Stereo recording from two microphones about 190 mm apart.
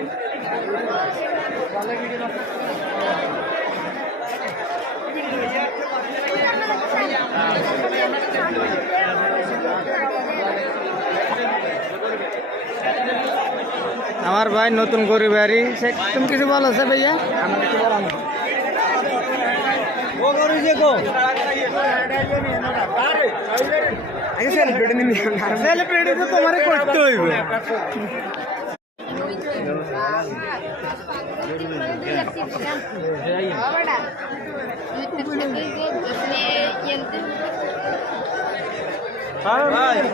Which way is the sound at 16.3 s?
15° left (ahead or behind).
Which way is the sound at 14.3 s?
Centre (ahead or behind).